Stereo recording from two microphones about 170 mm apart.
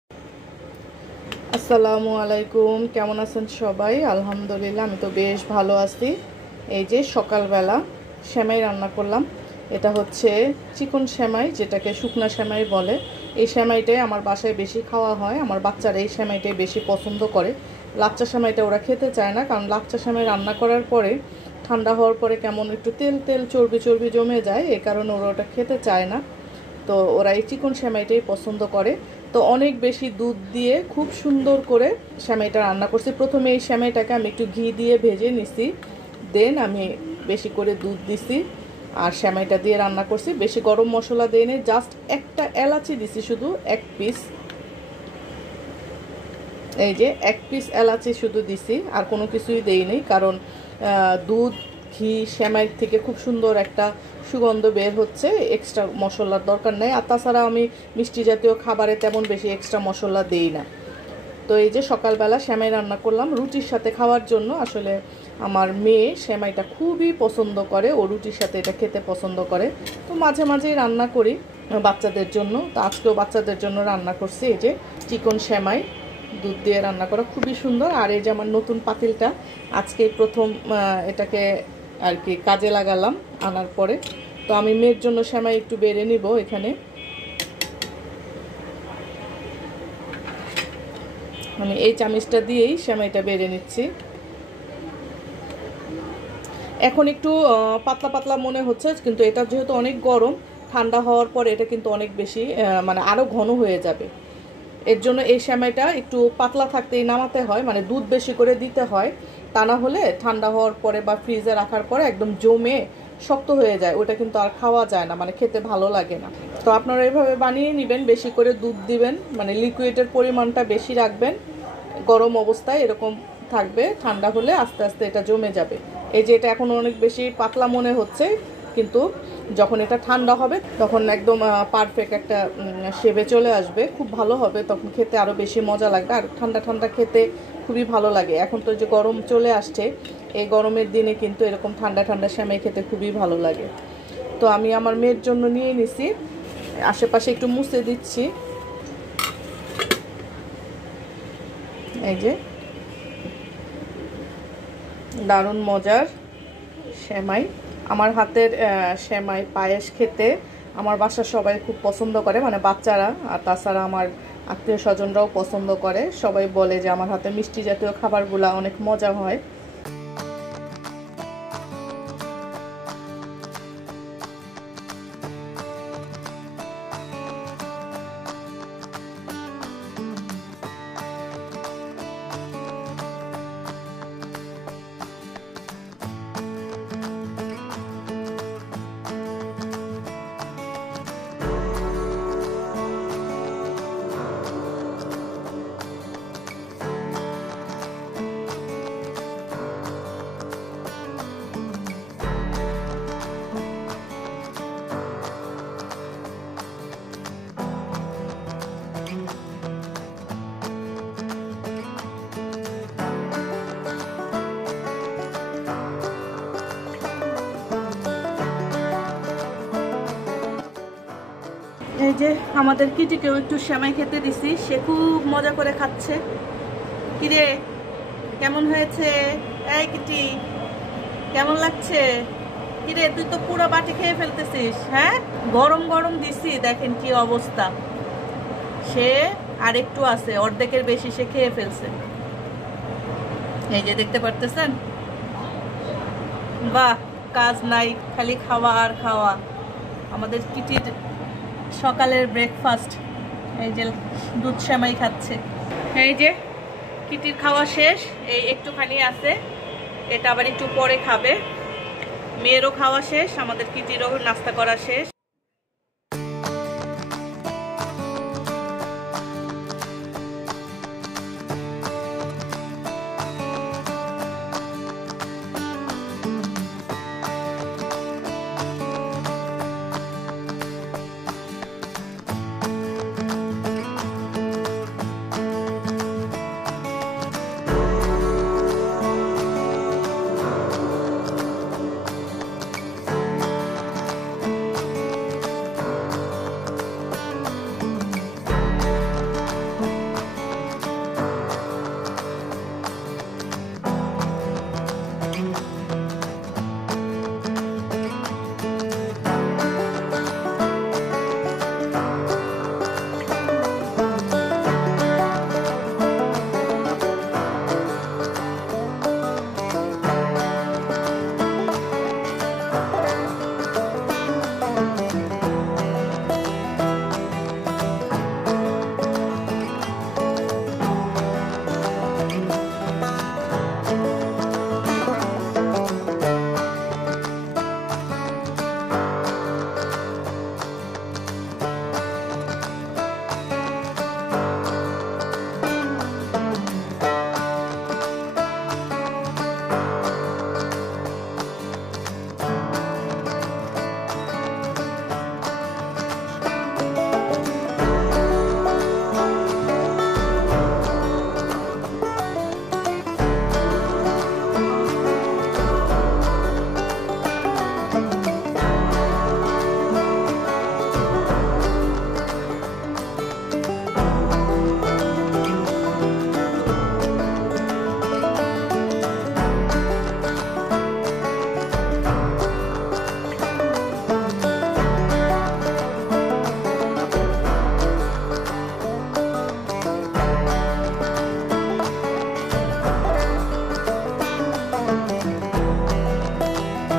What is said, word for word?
আসসালামু আলাইকুম, কেমন আছেন সবাই? আলহামদুলিল্লাহ আমি তো বেশ ভালো আছি। এই যে সকালবেলা সেমাই রান্না করলাম। এটা হচ্ছে চিকন সেমাই, যেটাকে শুকনা সেমাই বলে। এই সেমাইটাই আমার বাসায় বেশি খাওয়া হয়, আমার বাচ্চারা এই সেমাইটাই বেশি পছন্দ করে। লাচ্চা সেমাইটা ওরা খেতে চায় না, কারণ লাচ্চা সেমাই রান্না করার পরে ঠান্ডা হওয়ার পরে কেমন একটু তেল তেল চর্বি চর্বি জমে যায়, এই কারণে ওরা ওটা খেতে চায় না। তো ওরা এই চিকন সেমাইটাই পছন্দ করে। তো অনেক বেশি দুধ দিয়ে খুব সুন্দর করে সেমাইটা রান্না করছি। প্রথমে এই সেমাইটাকে আমি একটু ঘি দিয়ে ভেজে নিছি, দেন আমি বেশি করে দুধ দিছি আর সেমাইটা দিয়ে রান্না করছি। বেশি গরম মশলা দিয়ে নে, জাস্ট একটা এলাচি দিছি, শুধু এক পিস, এই যে এক পিস এলাচি শুধু দিছি, আর কোনো কিছুই দেইনি। কারণ দুধ ঘি সেমাইয়ের থেকে খুব সুন্দর একটা সুগন্ধ বের হচ্ছে, এক্সট্রা মশলার দরকার নেই। আর তাছাড়া আমি মিষ্টি জাতীয় খাবারে তেমন বেশি এক্সট্রা মশলা দেই না। তো এই যে সকালবেলা সেমাই রান্না করলাম রুটির সাথে খাওয়ার জন্য। আসলে আমার মেয়ে সেমাইটা খুবই পছন্দ করে, ও রুটির সাথে এটা খেতে পছন্দ করে। তো মাঝে মাঝেই রান্না করি বাচ্চাদের জন্য। তো আজকেও বাচ্চাদের জন্য রান্না করছি। এই যে চিকন সেমাই দুধ দিয়ে রান্না করা, খুবই সুন্দর। আর এই যে আমার নতুন পাতিলটা, আজকে প্রথম এটাকে আর কি কাজে লাগালাম আনার পরে। তো আমি মেয়ের জন্য সেমাই একটু বেড়ে নিব এখানে। আমি এই চামচটা দিয়েই সেমাইটা বেড়ে নিচ্ছি। এখন একটু পাতলা পাতলা মনে হচ্ছে, কিন্তু এটা যেহেতু অনেক গরম, ঠান্ডা হওয়ার পর এটা কিন্তু অনেক বেশি মানে আরও ঘন হয়ে যাবে। এর জন্য এই সেমাইটা একটু পাতলা থাকতেই নামাতে হয়, মানে দুধ বেশি করে দিতে হয়। তা না হলে ঠান্ডা হওয়ার পরে বা ফ্রিজে রাখার পরে একদম জমে শক্ত হয়ে যায়, ওটা কিন্তু আর খাওয়া যায় না, মানে খেতে ভালো লাগে না। তো আপনারা এভাবে বানিয়ে নেবেন, বেশি করে দুধ দিবেন, মানে লিকুইডের পরিমাণটা বেশি রাখবেন। গরম অবস্থায় এরকম থাকবে, ঠান্ডা হলে আস্তে আস্তে এটা জমে যাবে। এই যে এটা এখন অনেক বেশি পাতলা মনে হচ্ছে, কিন্তু যখন এটা ঠান্ডা হবে তখন একদম পারফেক্ট একটা শেপে চলে আসবে, খুব ভালো হবে, তখন খেতে আরও বেশি মজা লাগবে। আর ঠান্ডা ঠান্ডা খেতে খুবই ভালো লাগে। এখন তো যে গরম চলে আসছে, এই গরমের দিনে কিন্তু এরকম ঠান্ডা ঠান্ডা সেমাই খেতে খুবই ভালো লাগে। তো আমি আমার মেয়ের জন্য নিয়ে নিছি, আশেপাশে একটু মুছে দিচ্ছি। এই যে দারুণ মজার সেমাই। আমার হাতের সেমাই পায়েস খেতে আমার বাসার সবাই খুব পছন্দ করে, মানে বাচ্চারা, আর তাছাড়া আমার আত্মীয় স্বজনরাও পছন্দ করে। সবাই বলে যে আমার হাতে মিষ্টি জাতীয় খাবারগুলো অনেক মজা হয়। এই যে আমাদের কিটিকেও একটু সেমাই খেতে দিছি, সে খুব মজা করে খাচ্ছে। কিরে কেমন হয়েছে? এই কিটি কেমন লাগছে? কিরে তুই তো পুরো বাটি খেয়ে ফেলতেছিস। হ্যাঁ গরম গরম দিছি, দেখেন কি অবস্থা। সে আর একটু আছে, অর্ধেকের বেশি সে খেয়ে ফেলছে। এই যে দেখতে পারতেছেন, বাহ কাজ নাই, খালি খাওয়া আর খাওয়া। আমাদের কিটির সকালের ব্রেকফাস্ট, এই যে দুধ সেমাই খাচ্ছে। এই যে কিটির খাওয়া শেষ, এই একটুখানি আছে, এটা আবার একটু পরে খাবে। মেয়েরও খাওয়া শেষ, আমাদের কিটিরও নাস্তা করা শেষ।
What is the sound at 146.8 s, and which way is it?
A woman's voice, 20° right (ahead or behind).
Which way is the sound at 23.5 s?
25° right (ahead or behind).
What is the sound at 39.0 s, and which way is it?
A woman's voice, 25° right (ahead or behind).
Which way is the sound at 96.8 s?
25° right (ahead or behind).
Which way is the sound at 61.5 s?
20° right (ahead or behind).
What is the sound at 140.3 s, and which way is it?
A woman's voice, 20° right (ahead or behind).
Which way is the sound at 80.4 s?
20° right (ahead or behind).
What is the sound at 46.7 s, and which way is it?
Speech, 20° right (ahead or behind).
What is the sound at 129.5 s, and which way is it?
A woman's voice, 20° right (ahead or behind).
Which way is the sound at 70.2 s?
20° right (ahead or behind).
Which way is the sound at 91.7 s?
25° right (ahead or behind).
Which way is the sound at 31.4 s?
20° right (ahead or behind).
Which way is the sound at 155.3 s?
15° right (ahead or behind).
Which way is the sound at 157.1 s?
15° right (ahead or behind).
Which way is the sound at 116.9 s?
25° right (ahead or behind).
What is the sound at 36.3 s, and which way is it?
A woman's voice, 25° right (ahead or behind).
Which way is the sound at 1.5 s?
20° right (ahead or behind).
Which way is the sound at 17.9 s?
20° right (ahead or behind).